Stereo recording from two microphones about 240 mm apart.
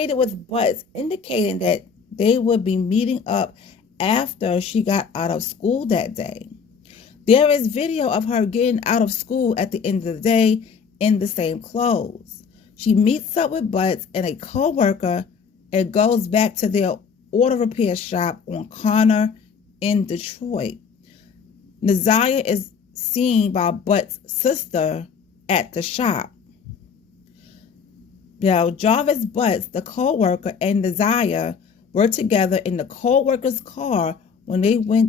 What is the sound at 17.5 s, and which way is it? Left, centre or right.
Speech, left.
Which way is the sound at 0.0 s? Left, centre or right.
Left.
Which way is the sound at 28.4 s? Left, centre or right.
Left.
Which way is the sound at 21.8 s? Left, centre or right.
Left.